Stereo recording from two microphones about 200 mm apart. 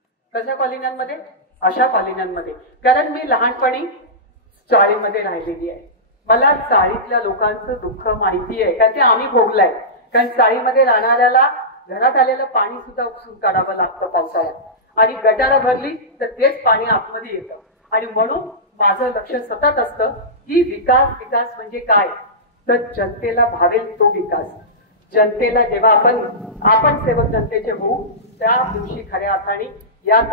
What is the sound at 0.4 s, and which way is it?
A woman's voice, 45° left (ahead or behind).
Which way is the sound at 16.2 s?
50° left (ahead or behind).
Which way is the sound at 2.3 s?
50° left (ahead or behind).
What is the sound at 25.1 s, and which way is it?
A woman's voice, 50° left (ahead or behind).